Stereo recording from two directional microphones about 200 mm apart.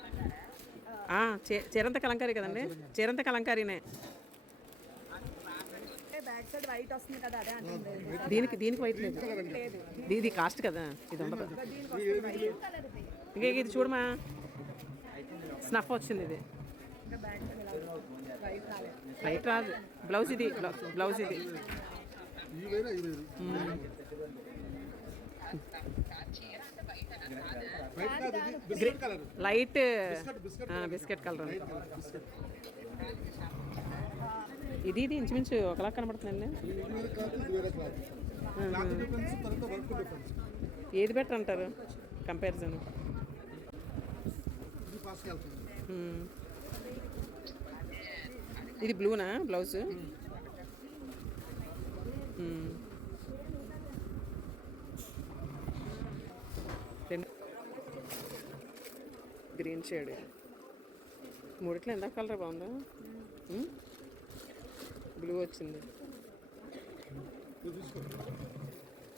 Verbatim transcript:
చిరంత కలంకారీ కదండి, చిరంత కలంకారీనే. దీనికి దీనికి వైట్ లేదు, ఇది కాస్ట్ కదా, ఇది ఉండదు. ఇంకా ఇది చూడమా, స్నఫ్ వచ్చింది. ఇది వైట్ రాదు. బ్లౌజ్ ఇది, బ్లౌజ్ ఇది. Light biscuit colour. ఇది ఇది ఇంచుమించు ఒకలా కనబడుతుందండి. ఏది బెటర్ అంటారు కంపారిజన్? ఇది బ్లూనా బ్లౌజ్? Green shade. మూడిట్లో ఎంత కలర్ బాగుందా? బ్లూ వచ్చింది.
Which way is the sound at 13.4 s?
5° right (ahead or behind).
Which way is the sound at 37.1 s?
20° right (ahead or behind).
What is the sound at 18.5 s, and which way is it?
Speech, 50° right (ahead or behind).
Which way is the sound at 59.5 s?
5° left (ahead or behind).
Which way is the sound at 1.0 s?
Centre (ahead or behind).